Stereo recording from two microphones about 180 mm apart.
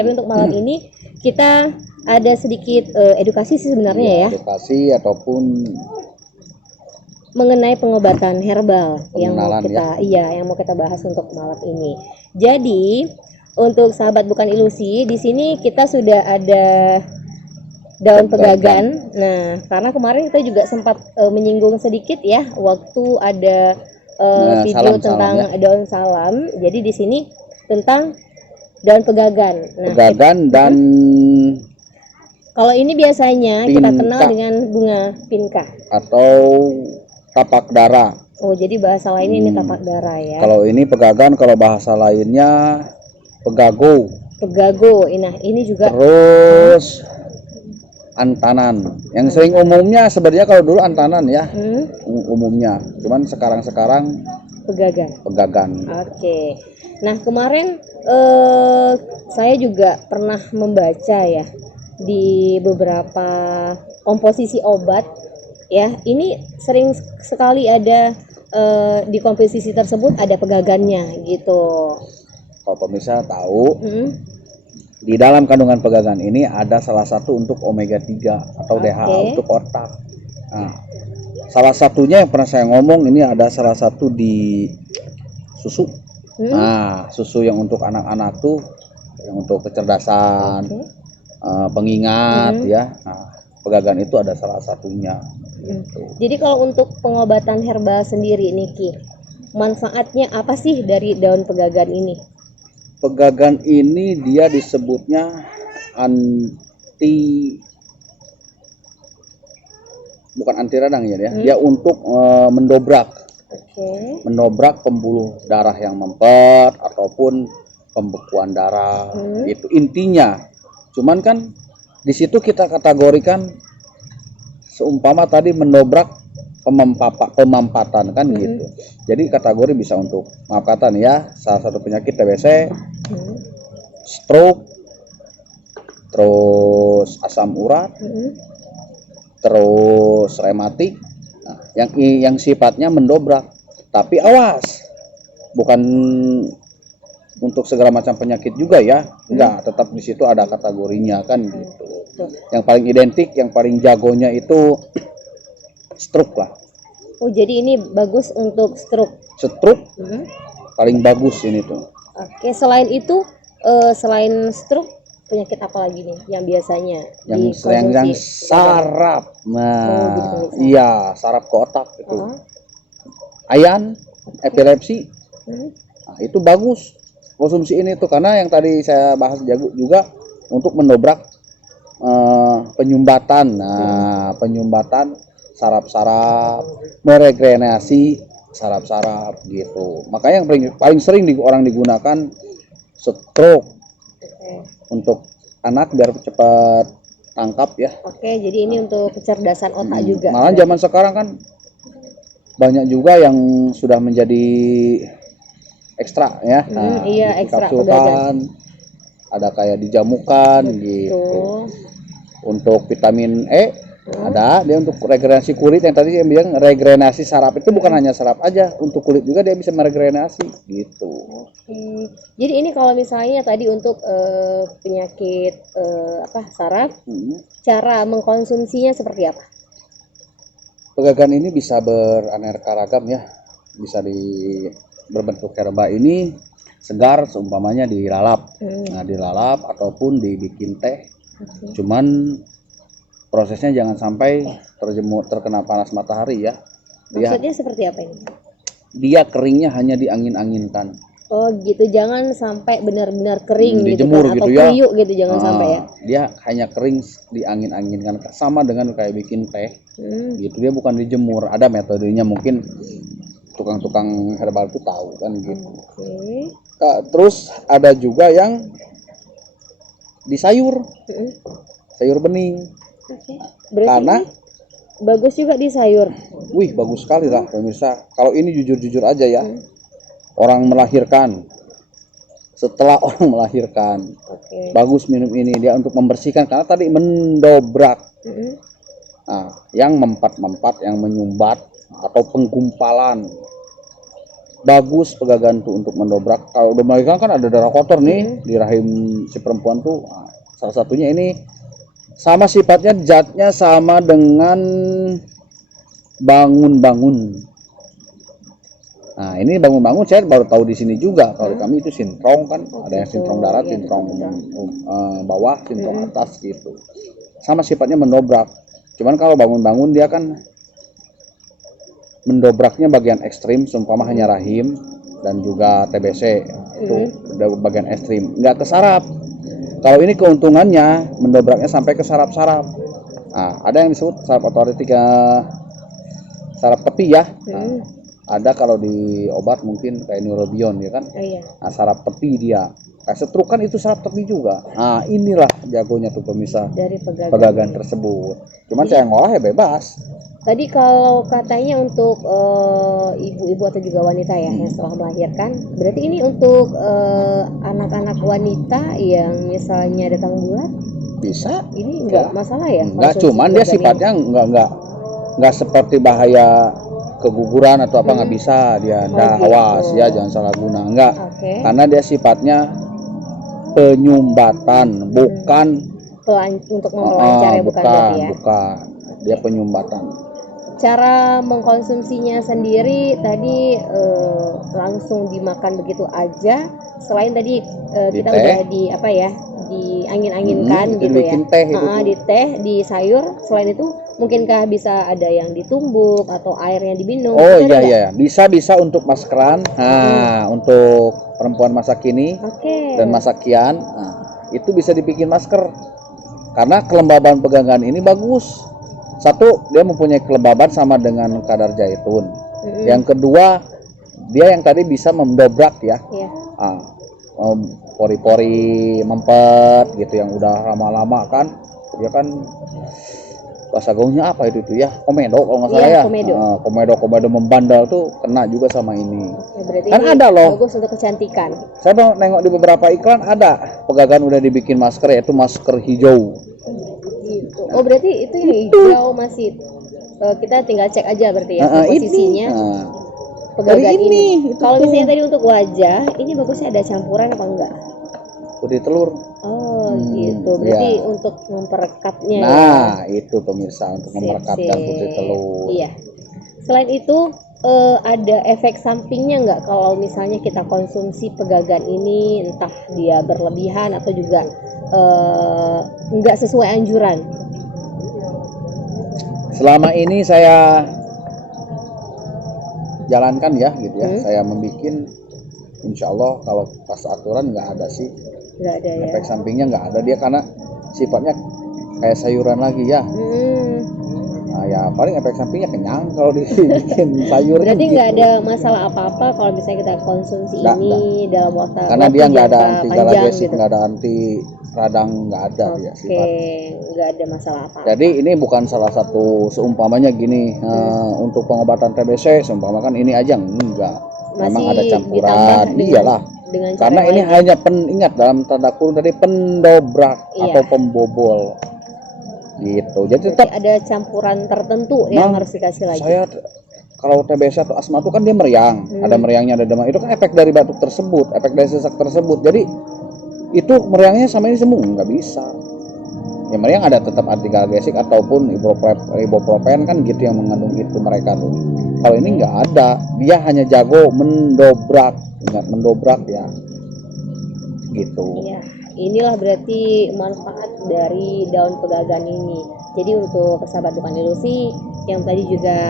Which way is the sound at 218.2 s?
45° right (ahead or behind).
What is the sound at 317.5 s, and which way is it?
Speech, 40° right (ahead or behind).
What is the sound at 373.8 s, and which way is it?
Music, 35° right (ahead or behind).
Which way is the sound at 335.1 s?
50° right (ahead or behind).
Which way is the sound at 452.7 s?
20° right (ahead or behind).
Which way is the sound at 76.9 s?
45° right (ahead or behind).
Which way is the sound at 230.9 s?
25° right (ahead or behind).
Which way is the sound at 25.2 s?
40° left (ahead or behind).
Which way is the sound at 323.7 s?
45° right (ahead or behind).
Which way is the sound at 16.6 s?
35° left (ahead or behind).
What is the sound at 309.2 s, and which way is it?
Speech, 30° right (ahead or behind).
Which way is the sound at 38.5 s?
35° left (ahead or behind).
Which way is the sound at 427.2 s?
40° right (ahead or behind).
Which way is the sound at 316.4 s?
10° left (ahead or behind).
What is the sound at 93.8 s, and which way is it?
Speech, 35° right (ahead or behind).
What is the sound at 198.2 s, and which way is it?
Speech, 45° left (ahead or behind).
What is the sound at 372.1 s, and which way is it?
Music, 40° right (ahead or behind).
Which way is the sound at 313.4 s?
25° right (ahead or behind).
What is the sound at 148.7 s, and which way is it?
Speech, 45° right (ahead or behind).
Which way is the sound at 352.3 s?
45° left (ahead or behind).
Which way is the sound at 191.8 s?
30° right (ahead or behind).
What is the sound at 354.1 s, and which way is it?
Speech, 45° left (ahead or behind).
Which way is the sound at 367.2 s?
20° right (ahead or behind).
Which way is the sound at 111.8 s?
50° right (ahead or behind).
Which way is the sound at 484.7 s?
30° right (ahead or behind).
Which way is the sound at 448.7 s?
45° right (ahead or behind).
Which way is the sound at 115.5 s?
65° right (ahead or behind).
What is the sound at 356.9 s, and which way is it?
Speech, 30° left (ahead or behind).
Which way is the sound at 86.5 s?
25° right (ahead or behind).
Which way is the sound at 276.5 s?
35° right (ahead or behind).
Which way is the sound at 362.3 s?
40° left (ahead or behind).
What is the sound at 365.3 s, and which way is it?
Music, 35° right (ahead or behind).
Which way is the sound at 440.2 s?
45° left (ahead or behind).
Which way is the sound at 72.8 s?
25° right (ahead or behind).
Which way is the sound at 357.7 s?
40° left (ahead or behind).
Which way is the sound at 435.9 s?
20° right (ahead or behind).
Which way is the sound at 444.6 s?
40° left (ahead or behind).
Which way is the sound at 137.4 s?
50° right (ahead or behind).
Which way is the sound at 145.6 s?
40° right (ahead or behind).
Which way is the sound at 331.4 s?
30° right (ahead or behind).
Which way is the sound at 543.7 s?
35° left (ahead or behind).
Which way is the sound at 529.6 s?
30° right (ahead or behind).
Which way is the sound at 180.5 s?
40° right (ahead or behind).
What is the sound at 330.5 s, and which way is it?
Speech, 40° right (ahead or behind).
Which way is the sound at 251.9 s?
25° left (ahead or behind).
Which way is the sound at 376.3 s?
40° left (ahead or behind).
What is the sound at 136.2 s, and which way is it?
Speech, 45° right (ahead or behind).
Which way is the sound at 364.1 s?
45° right (ahead or behind).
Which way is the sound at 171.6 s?
40° right (ahead or behind).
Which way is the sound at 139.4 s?
30° right (ahead or behind).